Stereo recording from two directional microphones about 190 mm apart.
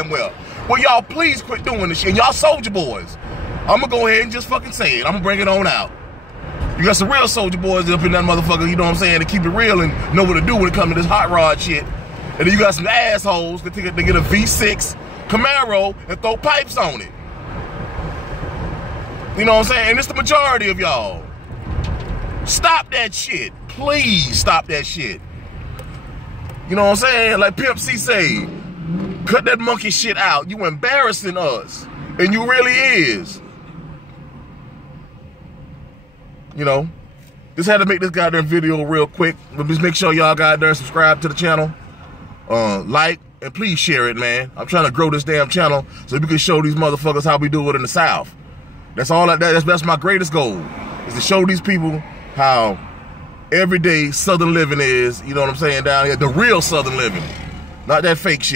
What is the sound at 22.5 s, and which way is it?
Speech, 5° right (ahead or behind).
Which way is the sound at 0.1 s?
10° right (ahead or behind).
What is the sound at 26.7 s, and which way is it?
Speech, 10° right (ahead or behind).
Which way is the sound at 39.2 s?
15° right (ahead or behind).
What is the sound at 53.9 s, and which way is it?
A man's voice, 10° right (ahead or behind).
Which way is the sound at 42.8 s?
5° right (ahead or behind).